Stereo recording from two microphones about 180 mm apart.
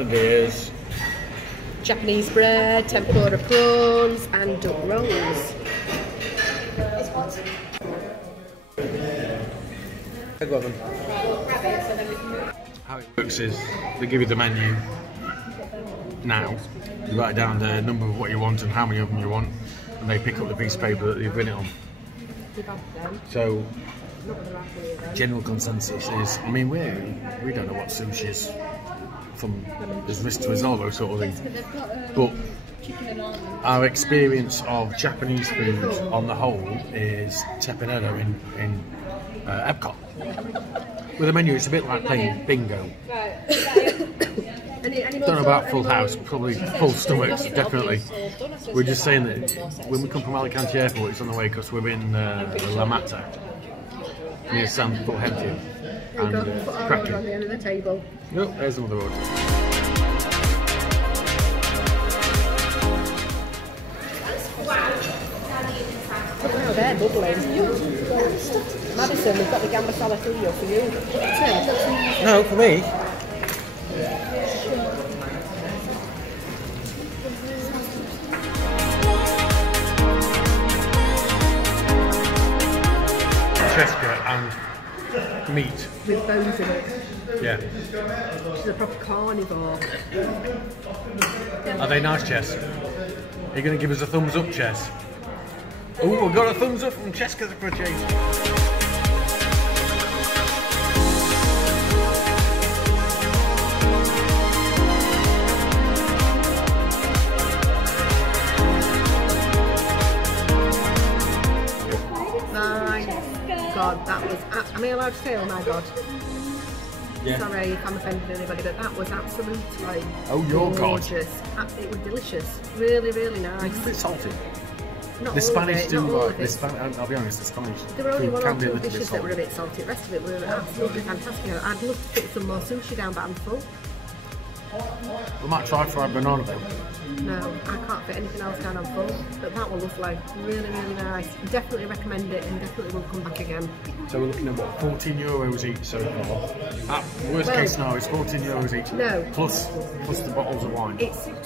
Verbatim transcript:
There's Japanese bread, tempura prawns, and duck rolls. It's what? I got them. How it works is they give you the menu now. You write down the number of what you want and how many of them you want, and they pick up the piece of paper that you've written it on. So, general consensus is, I mean, we we don't know what sushi is from as wrist to his elbow sort of thing, but our experience of Japanese food on the whole is Teppanello in, in uh, Epcot. With a menu, it's a bit like playing bingo. Don't know about full house, probably full stomachs, definitely. We're just saying that when we come from Alicante Airport, it's on the way because we're in uh, La Mata, near San Fulgencio and uh, Kraken. On the end of the table. Oh, there's another order. Wow, they're bubbling. Madison, we've got the gamba salaturio for you. No, for me. Chesca and meat. With bones in it. Yeah. She's a proper carnivore. Are they nice, Chess? Are you going to give us a thumbs up, Chess? Oh, we got a thumbs up from Chesca for a change. God, that was, am I allowed to say, oh my God? Yeah. Sorry if I'm offending anybody, but that was absolutely oh, your gorgeous. God. It was delicious. Really, really nice. It's a bit salty. Not the Spanish do like the Spanish, I'll be honest, the Spanish there were only one or two dishes that were a bit salty. The rest of it were absolutely fantastic. I'd love to put some more sushi down, but I'm full. We might try fried banana though. No, I can't fit anything else down, I'm full. But that one was like really, really nice. Definitely recommend it and definitely will come back again. So we're looking at what, fourteen euros each so far. At worst well, case scenario, it's fourteen euros each. No. Plus, plus the bottles of wine. It's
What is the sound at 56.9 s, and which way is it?
Speech, 10° right (ahead or behind).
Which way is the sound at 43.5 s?
25° left (ahead or behind).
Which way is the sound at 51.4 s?
10° right (ahead or behind).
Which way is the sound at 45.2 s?
15° right (ahead or behind).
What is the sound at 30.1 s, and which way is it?
Speech, 15° right (ahead or behind).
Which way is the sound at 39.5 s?
10° right (ahead or behind).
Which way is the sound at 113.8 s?
Centre (ahead or behind).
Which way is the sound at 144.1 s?
15° right (ahead or behind).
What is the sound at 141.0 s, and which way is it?
Speech, centre (ahead or behind).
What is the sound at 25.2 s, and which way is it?
Speech, 15° right (ahead or behind).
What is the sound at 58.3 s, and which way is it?
Speech, 10° right (ahead or behind).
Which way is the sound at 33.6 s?
10° right (ahead or behind).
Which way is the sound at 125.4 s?
15° right (ahead or behind).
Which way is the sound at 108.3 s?
Centre (ahead or behind).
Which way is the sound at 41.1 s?
15° right (ahead or behind).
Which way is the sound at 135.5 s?
15° right (ahead or behind).